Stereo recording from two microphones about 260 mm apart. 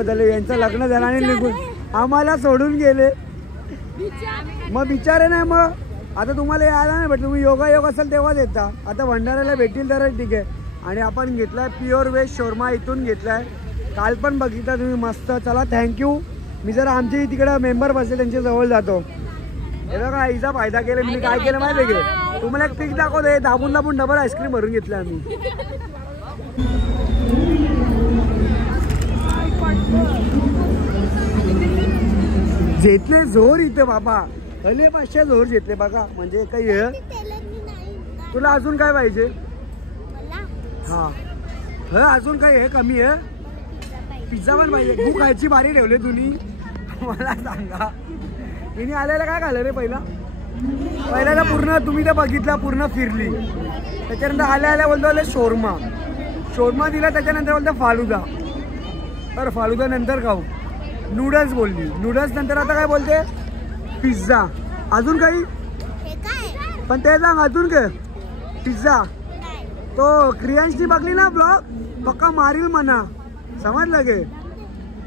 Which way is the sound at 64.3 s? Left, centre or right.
Left.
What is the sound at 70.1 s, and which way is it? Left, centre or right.
Speech, left.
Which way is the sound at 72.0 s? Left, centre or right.
Left.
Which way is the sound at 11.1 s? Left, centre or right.
Left.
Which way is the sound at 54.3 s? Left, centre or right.
Centre.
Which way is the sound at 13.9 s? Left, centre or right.
Centre.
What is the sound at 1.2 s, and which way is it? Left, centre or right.
Speech, right.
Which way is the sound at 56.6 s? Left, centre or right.
Centre.